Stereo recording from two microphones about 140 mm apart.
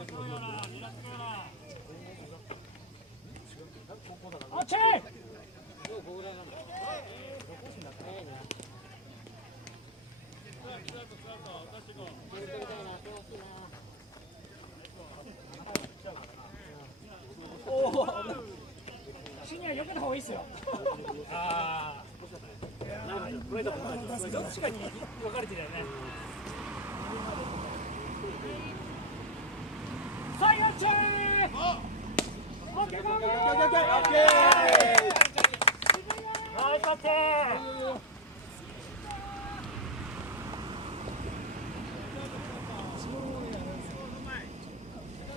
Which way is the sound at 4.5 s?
45° left (ahead or behind).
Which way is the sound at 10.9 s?
40° left (ahead or behind).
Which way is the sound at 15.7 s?
10° left (ahead or behind).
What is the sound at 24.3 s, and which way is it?
Speech, 40° left (ahead or behind).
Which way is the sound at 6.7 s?
60° left (ahead or behind).